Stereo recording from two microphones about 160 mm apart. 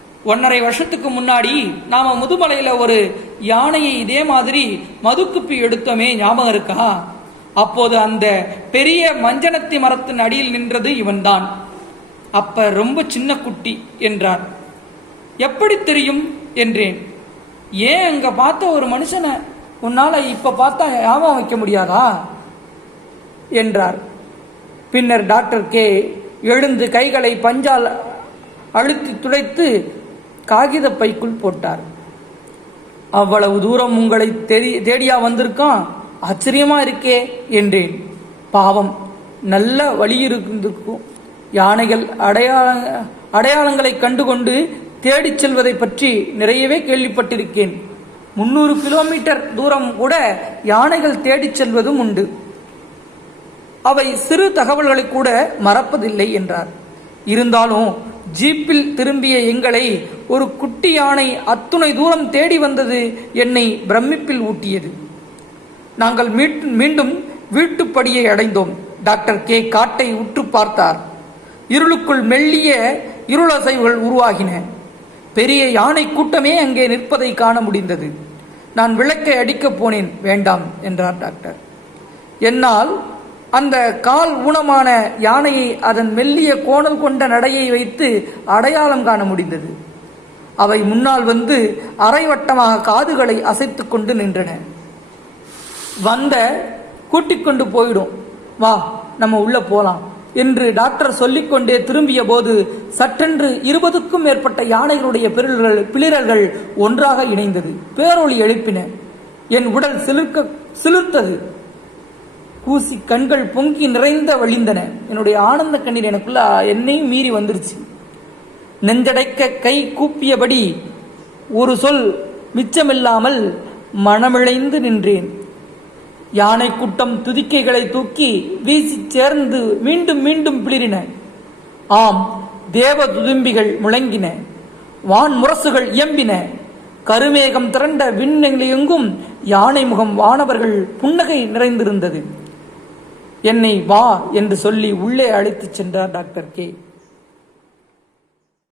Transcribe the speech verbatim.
ஒன்னரை வருஷத்துக்கு முன்னாடி நாம முதுமலையில ஒரு யானையை இதே மாதிரி மதுக்குப்பி எடுத்தோமே, ஞாபகம் இருக்கா? அப்போது அந்த பெரிய மஞ்சனத்தி மரத்தின் அடியில் நின்றது இவன் தான். அப்ப ரொம்ப சின்ன குட்டி என்றார். எப்படி தெரியும் என்றேன். ஏன் அங்க பார்த்த ஒரு மனுஷனை உன்னால இப்ப பார்த்தா ஞாபகம் வைக்க முடியாதா என்றார். பின்னர் டாக்டர் கே எழுந்து கைகளை பஞ்சால் அழுத்தி துடைத்து காகித பைக்குள் போட்டார். அவ்வளவு தூரம் உங்களை தேடியா வந்திருக்கான், ஆச்சரியமா இருக்கே என்றேன். பாவம், நல்ல வழி இருந்திருக்கும். யானைகள் அடையாள அடையாளங்களை கண்டுகொண்டு தேடிச் செல்வதை பற்றி நிறையவே கேள்விப்பட்டிருக்கேன். முன்னூறு கிலோமீட்டர் தூரம் கூட யானைகள் தேடிச் செல்வதும் உண்டு. அவை சிறு தகவல்களை கூட மறப்பதில்லை என்றார். இருந்தாலும் ஜீப்பில் திரும்பிய எங்களை ஒரு குட்டி யானை அத்துணை தூரம் தேடி வந்தது என்னை பிரமிப்பில் ஊட்டியது. நாங்கள் மீண்டும் வீட்டுப்படியை அடைந்தோம். டாக்டர் கே காட்டை உற்று பார்த்தார். இருளுக்குள் மெல்லிய இருளசைவுகள் உருவாகின. பெரிய யானை கூட்டமே அங்கே நிற்பதை காண முடிந்தது. நான் விளக்கை அடிக்கப் போனேன். வேண்டாம் என்றார் டாக்டர். என்னால் அந்த கால் ஊனமான யானையை அதன் மெல்லிய கோணல் கொண்ட நடையை வைத்து அடையாளம் காண முடிந்தது. அவை முன்னால் வந்து அரைவட்டமாக காதுகளை அசைத்துக் கொண்டு நின்றன. வந்த கூட்டிக் கொண்டு போயிடும், வா நம்ம உள்ள போலாம் என்று டாக்டர் சொல்லிக்கொண்டே திரும்பிய போது சட்டென்று இருபதுக்கும் மேற்பட்ட யானைகளுடைய பிறல்கள் பிளிரல்கள் ஒன்றாக இணைந்தது. பேரொளி எழுப்பின. என் உடல் சிலிர்க்க சிலிர்த்தது. கூசி கண்கள் பொங்கி நிறைந்த வழிந்தன. என்னுடைய ஆனந்த கண்ணீர் எனக்குள்ள என்னையும் மீறி வந்துருச்சு. நெஞ்சடைக்க கை கூப்பியபடி ஒரு சொல் மிச்சமில்லாமல் மனமிழைந்து நின்றேன். யானை கூட்டம் துதிக்கைகளை தூக்கி வீசி சேர்ந்து மீண்டும் மீண்டும் பிளிரின. ஆம், தேவ துதும்பிகள் முழங்கின. வான் முரசுகள் இயம்பின. கருமேகம் திரண்ட விண்ணெங்கும் யானை முகம் வானவர்கள் புன்னகை நிறைந்திருந்தது. என்னை வா என்று சொல்லி உள்ளே அழைத்துச் சென்றார் டாக்டர் கே.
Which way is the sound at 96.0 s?
20° left (ahead or behind).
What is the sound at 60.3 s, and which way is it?
A man's voice, 20° left (ahead or behind).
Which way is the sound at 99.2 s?
15° left (ahead or behind).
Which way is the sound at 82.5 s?
20° left (ahead or behind).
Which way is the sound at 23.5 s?
15° left (ahead or behind).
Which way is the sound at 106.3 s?
20° left (ahead or behind).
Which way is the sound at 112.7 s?
15° left (ahead or behind).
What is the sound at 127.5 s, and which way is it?
A man's voice, 15° left (ahead or behind).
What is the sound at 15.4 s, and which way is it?
A man's voice, 45° left (ahead or behind).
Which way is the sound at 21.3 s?
20° left (ahead or behind).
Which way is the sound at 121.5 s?
15° left (ahead or behind).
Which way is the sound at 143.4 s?
20° left (ahead or behind).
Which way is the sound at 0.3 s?
40° left (ahead or behind).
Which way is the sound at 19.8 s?
20° left (ahead or behind).